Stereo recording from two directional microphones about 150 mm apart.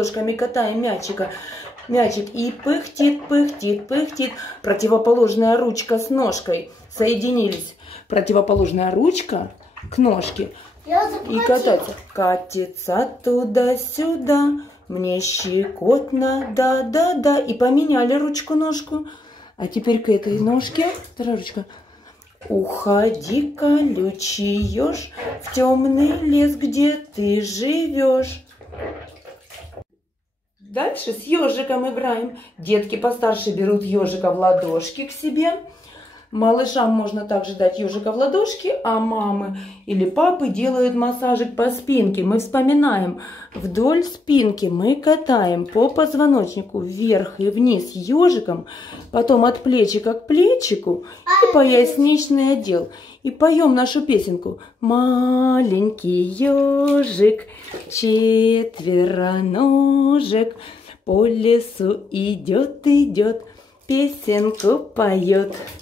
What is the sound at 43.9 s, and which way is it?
A woman's voice, 25° left (ahead or behind).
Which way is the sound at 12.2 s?
20° left (ahead or behind).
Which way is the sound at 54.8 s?
25° left (ahead or behind).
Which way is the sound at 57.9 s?
25° left (ahead or behind).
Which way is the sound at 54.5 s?
35° left (ahead or behind).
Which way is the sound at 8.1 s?
45° left (ahead or behind).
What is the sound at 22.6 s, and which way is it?
Speech, 15° left (ahead or behind).